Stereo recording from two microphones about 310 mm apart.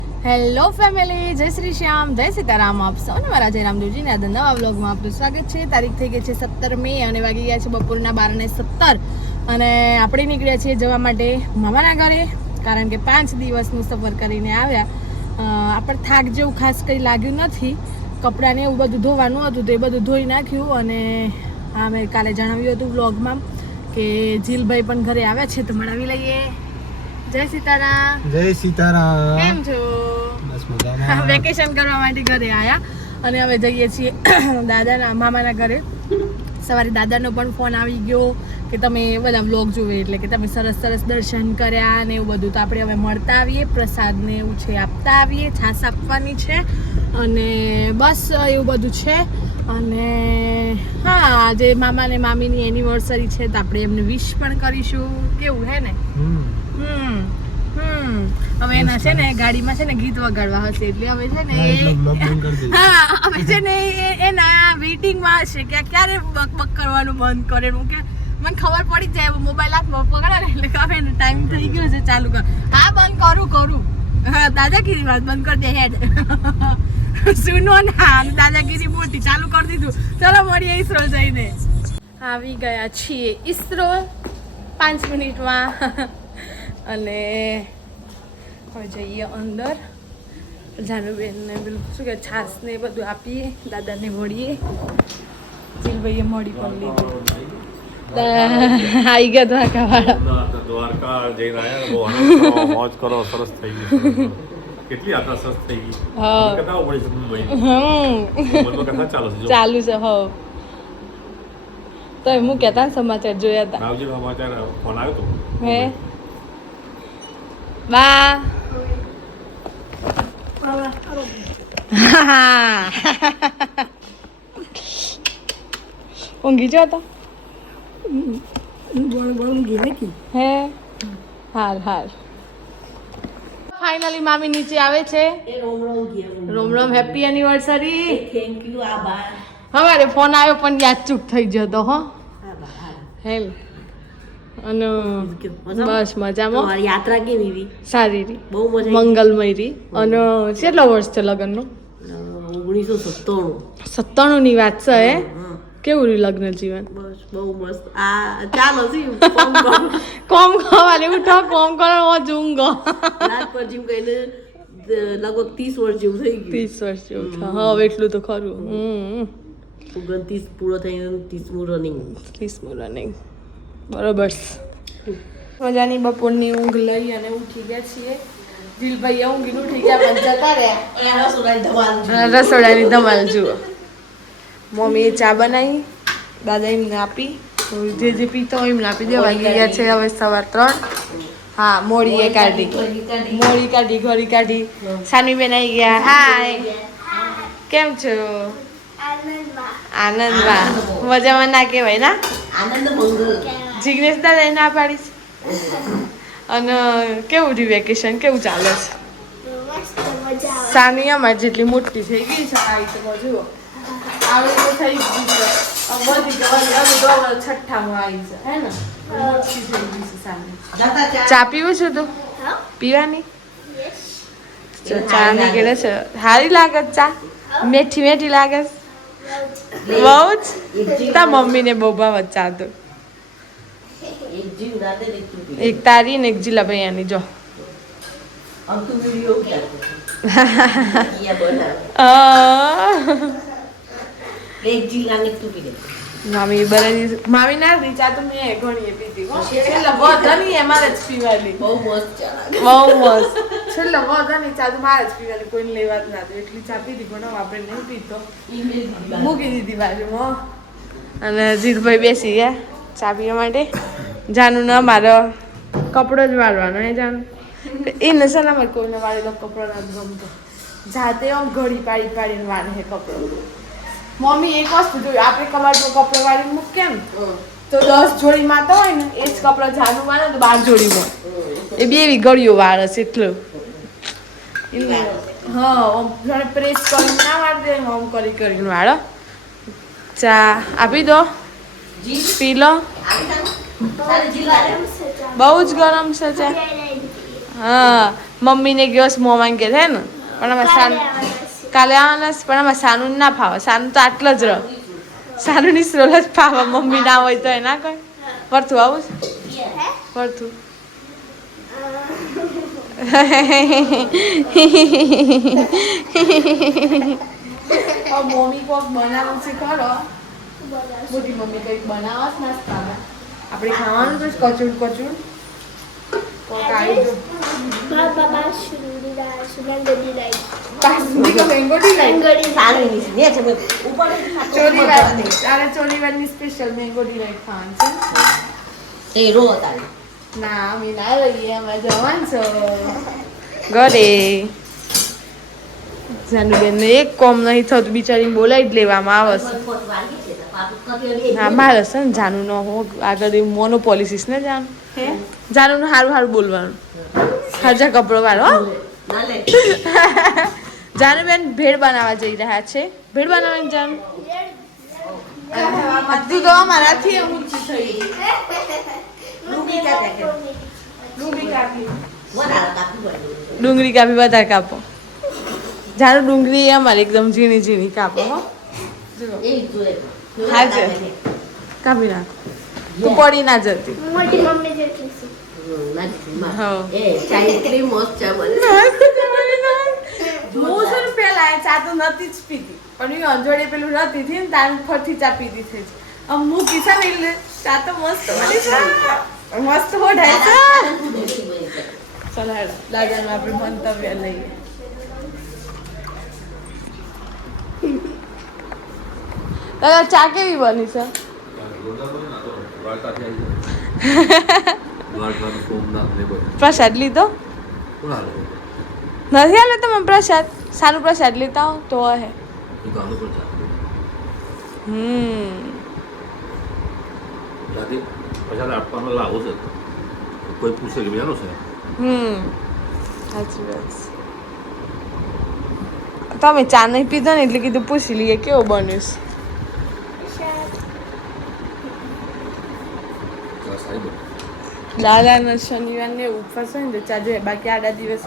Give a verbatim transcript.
Hello family, જય શ્રી શ્યામ, જય સીતારામ. આપ સૌને મારા જય રામદેવજીના નવા વ્લોગમાં આપનું સ્વાગત છે. તારીખ થઈ ગઈ છે સત્તર મે અને વાગી ગયા છે બપોરના બાર ને સત્તર અને આપણે નીકળ્યા છીએ જવા માટે મામાના ઘરે, કારણ કે પાંચ દિવસનું સફર કરીને આવ્યા. આપણે થાક જેવું ખાસ કંઈ લાગ્યું નથી. કપડાને એવું બધું ધોવાનું હતું તો એ બધું ધોઈ નાખ્યું. અને હા, મેં કાલે જણાવ્યું હતું વ્લોગમાં કે જીલભાઈ પણ ઘરે આવ્યા છે, તો મળાવી લઈએ. જય સીતારામ. જય સીતારામ. કેમ છો? બસ મજામાં. વેકેશન કરવા માટે ઘરે આવ્યા અને હવે જઈએ છીએ દાદાના મામાના ઘરે. સવારે દાદાનો પણ ફોન આવી ગયો કે તમે બધા વ્લોગ જોવે એટલે કે તમે સરસ સરસ દર્શન કર્યા ને એવું બધું. તો આપણે હવે મળતા આવીએ, પ્રસાદ ને એવું છે આપતા આવીએ, છાશ આપવાની છે અને બસ એવું બધું છે. અને હા, આજે મામા ને મામીની એનિવર્સરી છે તો આપણે એમને વિશ પણ કરીશું. કેવું હે ને? હમ હમ હવે એના છે ને ગાડીમાં છે ને ગીત વગાડવા હશે એટલે હવે છે ને હા હવે છે ને એના વેઇટિંગમાં હશે કે ક્યારે બક બક કરવાનું બંધ કરે. હું કે મને ખબર પડી જાય મોબાઈલ હાથમાં પકડે એટલે કે હવે ટાઈમ થઈ ગયો છે ચાલુ કર. હા બંધ કરું કરું હા દાદાગીરી વાત બંધ કરી દે હેડ. સુનો ના દાદાગીરી મોટી ચાલુ કરી દીધું. ચલો મળીએ ઈસરો જઈને. આવી ગયા છીએ ઈસરો પાંચ મિનિટમાં અને હવે જઈએ અંદર. જાનુબેનને પેલું શું કે છાશ ને બધું આપીએ, દાદાને મળીએ. જીલભાઈએ મળી પણ લીધું. આવી ગયા દ્વારકા વાળા. દ્વારકા જઈને આવ્યા, મોજ કરો, સરસ થઈ ગયું. કેટલી યાત્રા સરસ થઈ ગઈ. હા કથાઓ પડી છે મુંબઈ. હમ કથા ચાલુ છે ચાલુ છે હો. તો હું કહેતા સમાચાર જોયા હતા. રાવજી સમાચાર ફોન આવ્યો તો હે બા ઊંઘી જો તો હે હાર હાર. ફાઇનલી મામી નીચે આવે છે. રોમ રોમ, હેપી એનિવર્સરી. Thank you. આભાર. હવારે ફોન આવ્યો પણ યાદ ચૂક થઈ જતો હો. હેલ અને બસ મજામાં. યાત્રા કેવી રહી? સારી રહી, બહુ મજા, મંગલમય રહી. અને કેટલા વર્ષ છે લગ્નનું? ઓગણીસો સત્તાણું સત્તાણું ની વાત છે હે. કેવું રહ્યું લગ્ન જીવન? બસ બહુ મસ્ત. આ ચાલો કોમ ખાવાલે ઉઠો કોમ કરો જૂંગો રાત પર જીમ કહીને લગભગ ત્રીસ વર્ષ જેવું થઈ ગયું. ત્રીસ વર્ષ જેવું હવે એટલું તો ખરું. હમ ઓગણત્રીસ પૂરો થઈને ત્રીસમું રનિંગ. ત્રીસમું રનિંગ બરોબર. મજાની બપોરની ઊંઘ લઈ અને ઉઠી ગયા છીએ. જીલભાઈ ઊંઘી ઉઠી ગયા પણ જતા રહ્યા. રસોડાની ધમાલ જુઓ. મમ્મીએ ચા બનાવી, દાદા એમને આપી, જે જે પીતો હોય એમને આપી દેવા. વાગી ગયા છે હવે સવાર ત્રણ. હા મોડીએ કાઢી મોડી કાઢી ઘડી કાઢી. સાની બેન આવી ગયા. હાય કેમ છો? આનંદમાં. મજામાં ના કહેવાય ના? જિગ્નેશ દાદા ના પાડીશ. અને કેવું રહ્યું વેકેશન? કેવું ચાલે છે? સાની અમાર જેટલી મોટી થઈ ગઈ છે. આવી તો જુઓ આવી તો થઈ ગઈ છે બધી જવાની. હવે તો છઠ્ઠામાં આવી છે હે ને, મોટી થઈ ગઈ છે સાની. ચા પીવું છું તું? પીવાની ચા નીકળે છે. સારી લાગે ચા? મેઠી મેઠી લાગે બહુ જ. તાર મમ્મીને બહુ ભાવ ચા તો એક જીવ દાદે દીકરી એક તારી ને એક જીલા ભૈયાની જો આમ તું વિડિયો ઉતારતો યા બના એક જીલા ને તું પીડે મામી બરાની મામી ના રીચા તો મે ઘણી પીધી હો છેલ્લે વધની એ મારે જ પીવાની બહુ મસ્ત ચા લાગે બહુ મસ્ત છેલ્લે વધની ચા તો મારે જ પીવાની કોઈને લેવા જ ના દે એટલી ચા પીધી પણ આપણે નહીં પીતો મૂકી દીધી બાજુમાં અને જીતભાઈ બેસી ગયા ચા પીવા માટે જાનું ના મારો કપડો જ વાળવાનો હે જાનું એ નશા ના મારે કોઈને વાળેલો કપડો ના ગમતો જાતે આમ ઘડી પાડી પાડીને વાળે છે કપડો મમ્મી એક વસ્તુ જોયું આપણે કબાટમાં કપડો વાળી મૂકે ને તો દસ જોડી માતા હોય ને એ જ કપડો જાનું વાળે તો બાર જોડી હોય એ બે એવી ગળીઓ વાળે છે એટલું હા આમ જાણે પ્રેસ કરીને ના વાળી દે આમ કરી કરીને વાળો ચા આપી દો પી લો બહુ જ ગરમ છે ચા હા મમ્મીને ગયો મોમાં કે છે ને પણ અમે સાન કાલે આવવાના પણ આમાં સાનું ના ફાવે સાનું તો આટલો જ રહ સાનુની સ્રોલ જ ફાવે મમ્મી ના હોય તો એ ના કહે વર્થું આવું છે વર્થું મમ્મી કોક બનાવું છે ખરો મોટી મમ્મી કંઈક બનાવવા જ નાસ્તામાં આપણે ખાવાનું તો કચુડ કચુડ સ્પેશિયલ મેંગો ડિલાઈટ ખાવાનું ના અમે ના લઈએ અમે જવાન છો ઘરે જાનુબેન એક કોમ નહીં થતું બિચારીને બોલાવી જ લેવામાં આવે છે હા મારે છે ને જાનું નો હું આગળ મોનોપોલિસિસ ને જાન હે જાનું સારું સારું બોલવાનું હજા કપડો વાળો જાનુબેન ભેળ બનાવવા જઈ રહ્યા છે ભેળ બનાવવાની જાન તું તો મારાથી ઊંચી થઈ ડુંગળી કાપી વધારે કાપો જાનું ડુંગળી અમારે એકદમ ઝીણી ઝીણી કાપો હો હા છે કાપી નાખો તું પડી ના જતી મોટી મમ્મી જેટલી છે એ ચા એટલી મસ્ત ચા બને હું છે ને પેલા ચા તો નથી જ પીતી પણ એ અંજોડે પેલું નથી થી ને તાન ફરથી ચા પીધી છે આમ મૂકી છે ને એટલે ચા તો મસ્ત બની છે મસ્ત હોઢાય છે ચાલો દાદાનું આપણે મંતવ્ય લઈએ દાદા ચા કેવી બની છે પ્રસાદ લીધો નથી આલો તમે પ્રસાદ સારું પ્રસાદ લેતા હો તો હે હમ પ્રસાદ આપવાનો લાવો છે કોઈ પૂછે કે બેનો છે હમ સાચી વાત તમે ચા નહીં પીધો ને એટલે કીધું પૂછી લઈએ કેવો બન્યું છે દાદાનો શનિવાર ને ઉપવાસ હોય ને તો ચા જોઈએ બાકી આડા દિવસ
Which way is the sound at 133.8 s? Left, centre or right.
Centre.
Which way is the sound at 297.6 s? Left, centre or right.
Centre.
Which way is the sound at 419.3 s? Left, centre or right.
Centre.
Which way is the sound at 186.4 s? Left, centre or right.
Centre.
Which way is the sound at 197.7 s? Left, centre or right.
Centre.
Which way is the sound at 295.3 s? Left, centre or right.
Centre.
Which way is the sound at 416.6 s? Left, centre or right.
Centre.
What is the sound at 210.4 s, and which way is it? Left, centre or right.
Speech, centre.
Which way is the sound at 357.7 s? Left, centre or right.
Centre.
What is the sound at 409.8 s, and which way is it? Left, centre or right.
A woman's voice, centre.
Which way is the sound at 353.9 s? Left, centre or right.
Centre.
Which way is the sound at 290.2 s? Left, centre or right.
Centre.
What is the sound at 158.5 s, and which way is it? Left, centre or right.
A woman's voice, centre.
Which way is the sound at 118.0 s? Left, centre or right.
Centre.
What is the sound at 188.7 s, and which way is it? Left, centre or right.
A woman's voice, centre.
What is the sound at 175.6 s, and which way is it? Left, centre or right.
Speech, centre.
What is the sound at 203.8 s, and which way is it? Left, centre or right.
A woman's voice, centre.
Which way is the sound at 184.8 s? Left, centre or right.
Centre.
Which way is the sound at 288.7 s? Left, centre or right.
Centre.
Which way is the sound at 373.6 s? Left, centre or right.
Centre.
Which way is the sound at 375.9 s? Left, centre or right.
Centre.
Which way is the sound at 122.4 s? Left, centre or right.
Centre.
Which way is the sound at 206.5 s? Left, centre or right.
Centre.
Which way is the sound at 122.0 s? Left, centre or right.
Centre.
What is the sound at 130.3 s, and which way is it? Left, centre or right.
Speech, centre.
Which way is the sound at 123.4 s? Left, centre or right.
Centre.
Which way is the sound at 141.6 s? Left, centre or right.
Centre.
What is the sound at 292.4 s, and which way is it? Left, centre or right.
Speech, centre.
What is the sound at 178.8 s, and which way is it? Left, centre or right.
A woman's voice, centre.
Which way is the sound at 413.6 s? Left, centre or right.
Centre.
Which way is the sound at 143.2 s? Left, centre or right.
Centre.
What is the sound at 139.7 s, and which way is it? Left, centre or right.
A man's voice, centre.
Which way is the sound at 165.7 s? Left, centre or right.
Centre.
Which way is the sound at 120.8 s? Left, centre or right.
Centre.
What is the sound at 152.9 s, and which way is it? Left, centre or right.
A woman's voice, centre.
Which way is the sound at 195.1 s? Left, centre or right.
Centre.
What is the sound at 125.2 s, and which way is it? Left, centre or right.
Computer keyboard, centre.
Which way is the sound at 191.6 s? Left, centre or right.
Centre.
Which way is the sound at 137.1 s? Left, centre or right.
Centre.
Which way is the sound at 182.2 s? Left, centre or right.
Centre.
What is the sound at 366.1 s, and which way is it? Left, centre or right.
A woman's voice, centre.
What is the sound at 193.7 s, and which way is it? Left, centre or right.
Speech, centre.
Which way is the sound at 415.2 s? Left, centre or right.
Centre.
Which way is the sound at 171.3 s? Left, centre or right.
Centre.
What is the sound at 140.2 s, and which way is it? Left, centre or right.
A woman's voice, centre.